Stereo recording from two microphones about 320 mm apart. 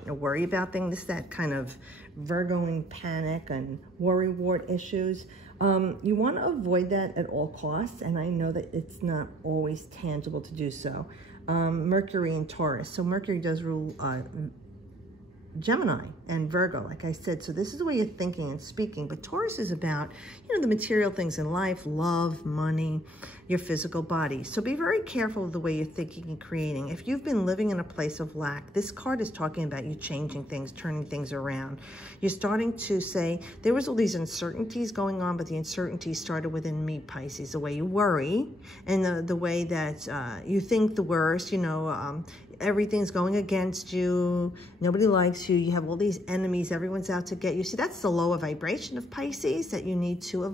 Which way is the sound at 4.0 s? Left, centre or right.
Right.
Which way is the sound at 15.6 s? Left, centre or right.
Centre.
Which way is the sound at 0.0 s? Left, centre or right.
Centre.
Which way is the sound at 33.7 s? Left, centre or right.
Centre.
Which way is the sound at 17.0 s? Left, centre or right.
Centre.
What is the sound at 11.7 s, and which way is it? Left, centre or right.
Speech, centre.